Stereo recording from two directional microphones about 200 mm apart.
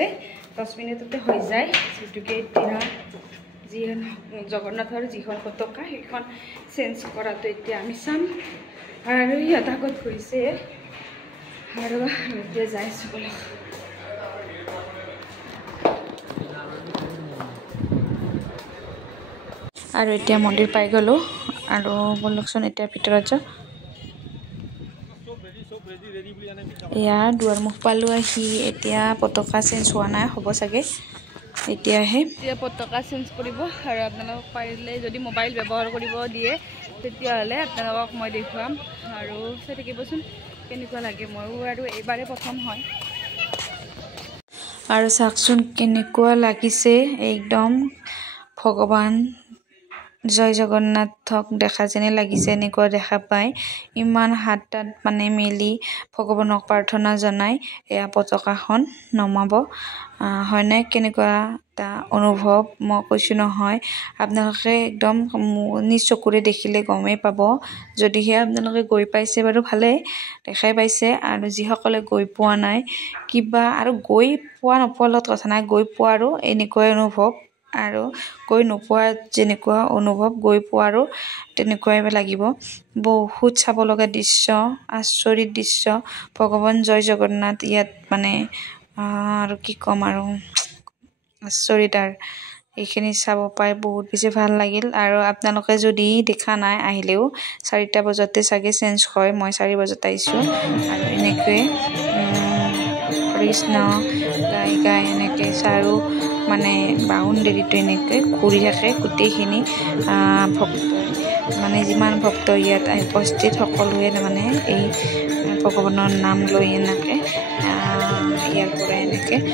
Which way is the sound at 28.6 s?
15° right (ahead or behind).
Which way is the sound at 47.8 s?
15° right (ahead or behind).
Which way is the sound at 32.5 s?
Centre (ahead or behind).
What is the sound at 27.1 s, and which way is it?
Speech, 30° right (ahead or behind).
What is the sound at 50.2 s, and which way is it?
A woman's voice, 15° right (ahead or behind).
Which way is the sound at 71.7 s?
10° right (ahead or behind).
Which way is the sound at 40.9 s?
5° right (ahead or behind).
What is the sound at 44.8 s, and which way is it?
A woman's voice, 15° right (ahead or behind).